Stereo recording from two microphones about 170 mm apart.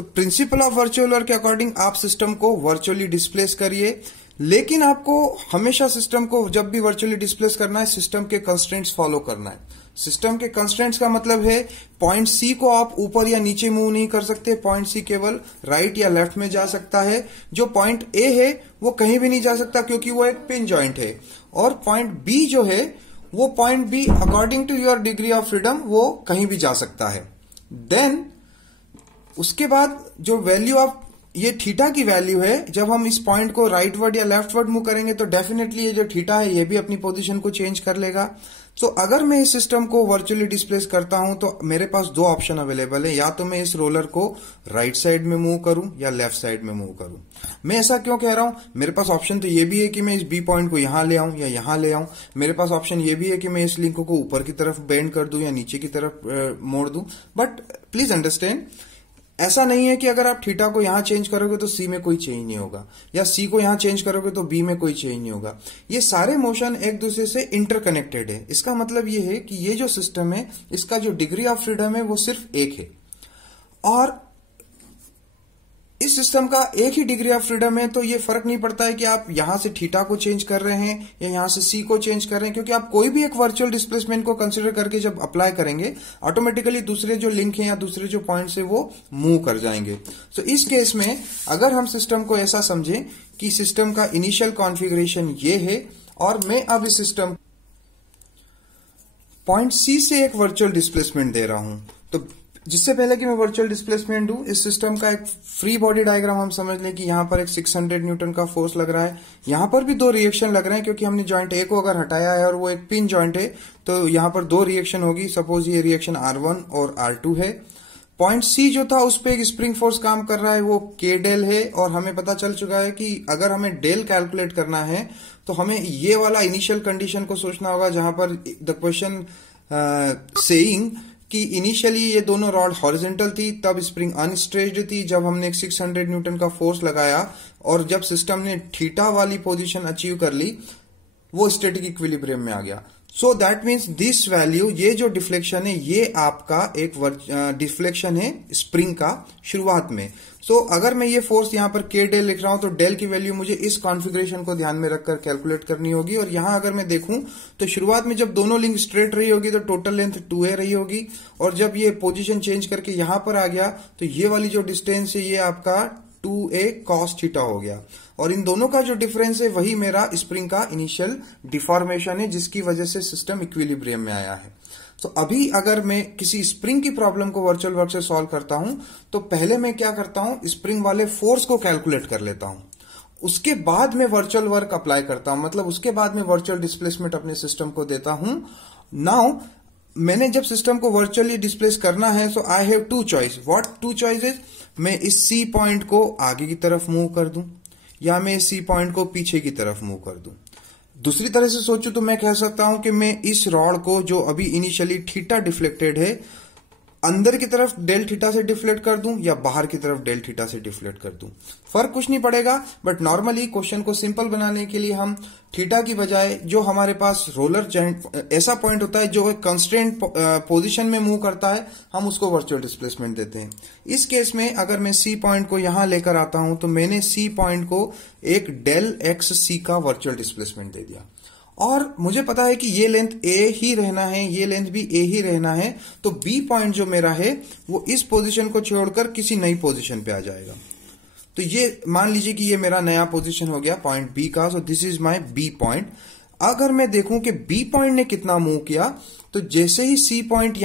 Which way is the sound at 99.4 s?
35° left (ahead or behind).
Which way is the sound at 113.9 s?
40° left (ahead or behind).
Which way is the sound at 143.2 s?
40° left (ahead or behind).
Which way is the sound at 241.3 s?
45° left (ahead or behind).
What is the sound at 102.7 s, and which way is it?
Speech, 30° left (ahead or behind).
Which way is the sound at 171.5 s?
10° left (ahead or behind).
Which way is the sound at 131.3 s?
40° left (ahead or behind).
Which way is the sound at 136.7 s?
40° left (ahead or behind).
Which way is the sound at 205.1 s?
45° left (ahead or behind).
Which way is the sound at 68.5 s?
45° left (ahead or behind).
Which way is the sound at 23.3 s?
35° left (ahead or behind).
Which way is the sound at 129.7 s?
40° left (ahead or behind).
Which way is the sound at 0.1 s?
50° left (ahead or behind).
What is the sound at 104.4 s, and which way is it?
Speech, 25° left (ahead or behind).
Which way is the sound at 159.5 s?
45° left (ahead or behind).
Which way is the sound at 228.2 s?
45° left (ahead or behind).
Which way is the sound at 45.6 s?
40° left (ahead or behind).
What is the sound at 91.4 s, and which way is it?
Speech, 35° left (ahead or behind).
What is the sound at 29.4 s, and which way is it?
Speech, 35° left (ahead or behind).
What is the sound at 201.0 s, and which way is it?
Speech, 30° left (ahead or behind).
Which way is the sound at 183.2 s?
40° left (ahead or behind).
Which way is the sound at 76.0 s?
35° left (ahead or behind).